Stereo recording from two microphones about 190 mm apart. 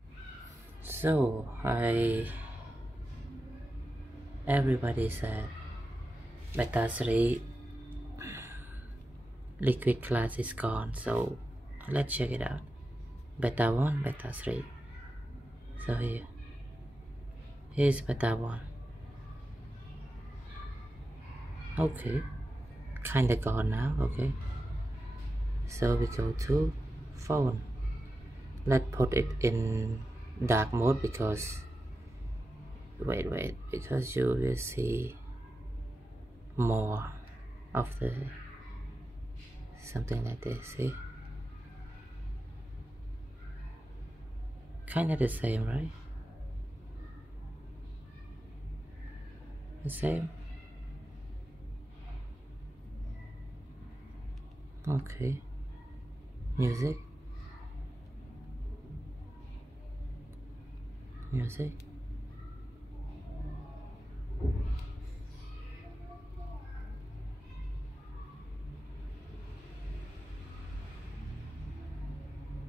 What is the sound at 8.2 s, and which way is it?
Music, 15° right (ahead or behind).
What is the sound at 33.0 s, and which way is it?
Speech, 15° right (ahead or behind).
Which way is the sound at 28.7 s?
15° right (ahead or behind).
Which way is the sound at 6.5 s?
10° right (ahead or behind).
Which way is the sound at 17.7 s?
5° right (ahead or behind).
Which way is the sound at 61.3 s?
15° right (ahead or behind).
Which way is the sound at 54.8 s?
15° right (ahead or behind).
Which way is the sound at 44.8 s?
10° right (ahead or behind).